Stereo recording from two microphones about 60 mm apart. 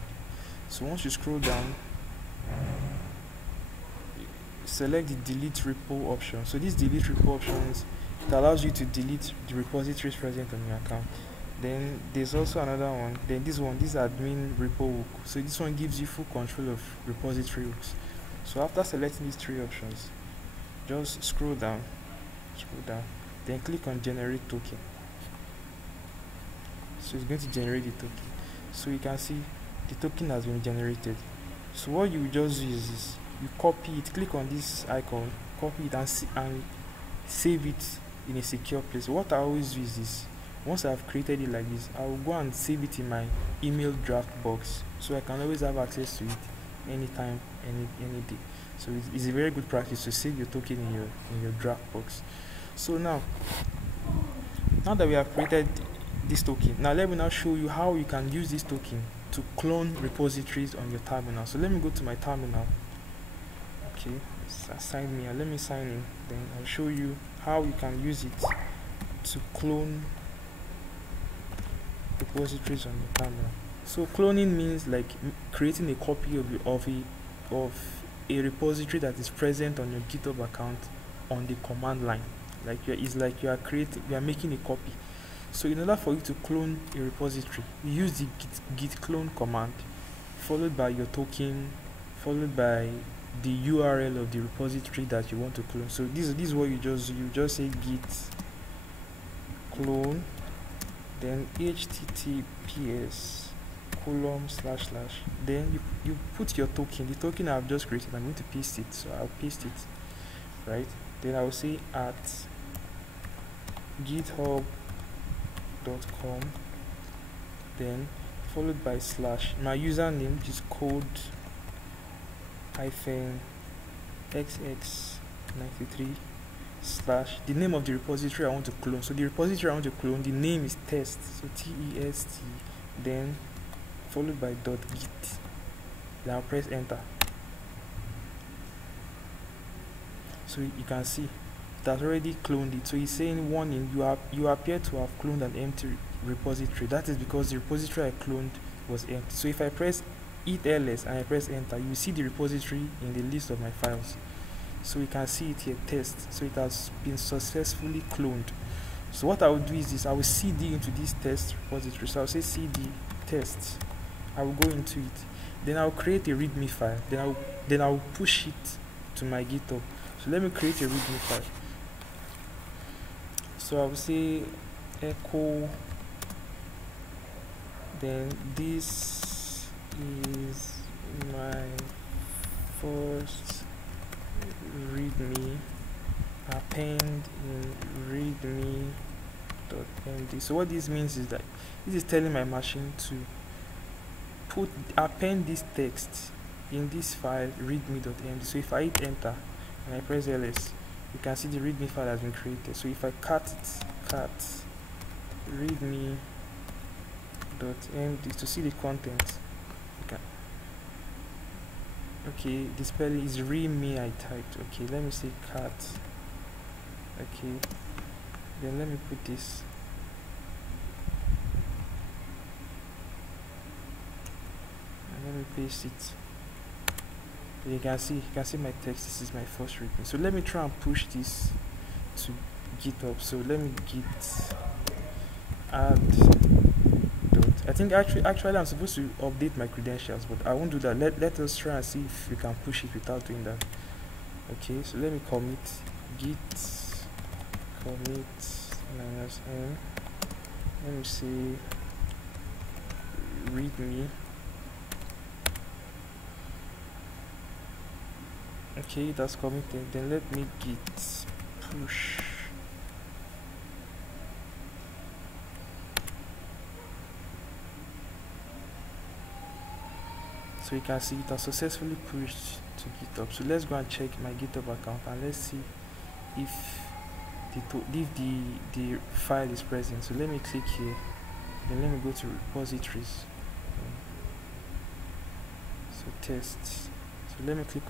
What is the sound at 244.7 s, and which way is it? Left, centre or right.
Speech, centre.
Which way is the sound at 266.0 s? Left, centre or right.
Centre.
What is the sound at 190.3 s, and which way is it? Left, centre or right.
Speech, centre.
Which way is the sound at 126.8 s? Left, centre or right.
Centre.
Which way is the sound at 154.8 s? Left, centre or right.
Centre.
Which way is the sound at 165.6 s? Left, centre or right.
Centre.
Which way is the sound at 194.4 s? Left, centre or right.
Centre.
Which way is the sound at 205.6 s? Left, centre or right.
Centre.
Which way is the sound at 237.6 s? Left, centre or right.
Centre.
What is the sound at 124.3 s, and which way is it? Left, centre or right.
Speech, centre.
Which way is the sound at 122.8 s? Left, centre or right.
Centre.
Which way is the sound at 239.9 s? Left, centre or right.
Centre.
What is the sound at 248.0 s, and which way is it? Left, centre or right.
Speech, centre.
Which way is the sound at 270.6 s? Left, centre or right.
Centre.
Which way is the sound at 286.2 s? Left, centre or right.
Centre.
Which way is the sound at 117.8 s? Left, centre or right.
Centre.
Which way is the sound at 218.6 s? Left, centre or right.
Centre.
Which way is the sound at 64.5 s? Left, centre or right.
Centre.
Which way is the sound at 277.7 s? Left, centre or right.
Centre.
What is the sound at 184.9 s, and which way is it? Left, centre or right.
Speech, centre.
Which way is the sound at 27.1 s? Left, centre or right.
Centre.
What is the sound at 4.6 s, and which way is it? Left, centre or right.
Speech, centre.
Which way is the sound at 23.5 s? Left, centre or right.
Centre.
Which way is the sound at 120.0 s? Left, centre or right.
Centre.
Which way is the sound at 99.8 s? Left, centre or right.
Centre.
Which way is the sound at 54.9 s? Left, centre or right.
Centre.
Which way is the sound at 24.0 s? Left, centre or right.
Centre.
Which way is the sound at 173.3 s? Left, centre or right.
Centre.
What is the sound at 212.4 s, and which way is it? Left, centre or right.
Speech, centre.